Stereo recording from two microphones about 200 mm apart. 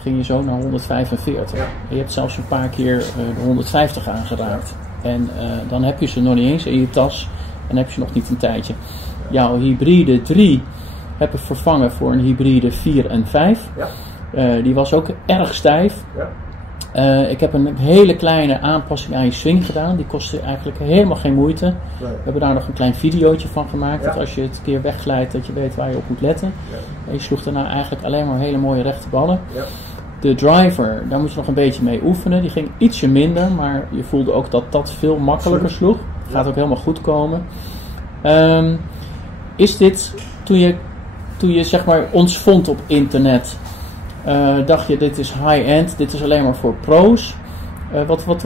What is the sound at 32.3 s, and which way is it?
Speech, 35° left (ahead or behind).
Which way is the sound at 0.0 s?
35° left (ahead or behind).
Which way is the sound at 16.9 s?
30° left (ahead or behind).